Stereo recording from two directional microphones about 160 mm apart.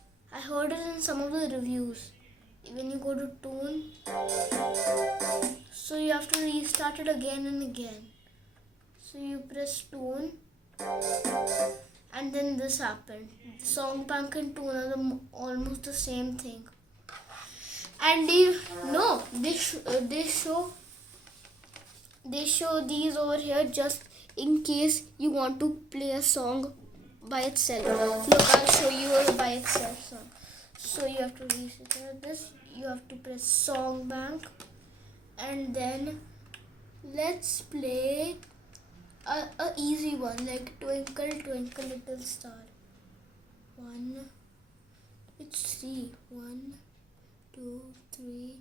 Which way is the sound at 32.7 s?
10° right (ahead or behind).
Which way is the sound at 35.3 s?
10° right (ahead or behind).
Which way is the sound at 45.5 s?
5° right (ahead or behind).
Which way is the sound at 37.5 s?
5° right (ahead or behind).